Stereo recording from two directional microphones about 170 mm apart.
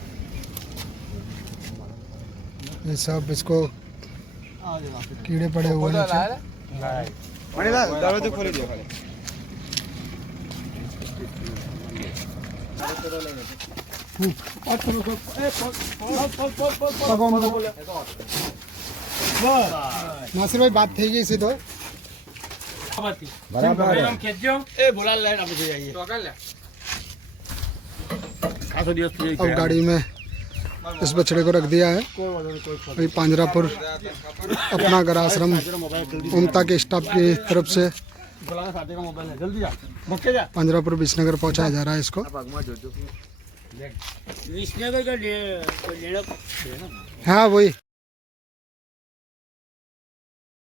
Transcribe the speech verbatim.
ये सब इसको कीड़े पड़े हुए हैं। दरवाजा खोल दियो खाली। नासिर भाई बात થઈ ગઈ છે તો બરાબર એમ ખેંચજો એ બોલા લાઈન આપણે જઈ આવીએ તો કાલ લે ખાસો દિવસ થઈ ગયા। अब गाड़ी में इस बछड़े को रख दिया है। अभी पांजरापुर अपना घर आश्रम ओमता के स्टाफ की तरफ से पांजरापुर विसनगर पहुंचाया जा रहा है इसको। विसनगर का हाँ वही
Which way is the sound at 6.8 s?
15° left (ahead or behind).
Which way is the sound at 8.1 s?
40° left (ahead or behind).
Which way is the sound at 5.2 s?
5° right (ahead or behind).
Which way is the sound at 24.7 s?
60° left (ahead or behind).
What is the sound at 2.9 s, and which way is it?
Speech, centre (ahead or behind).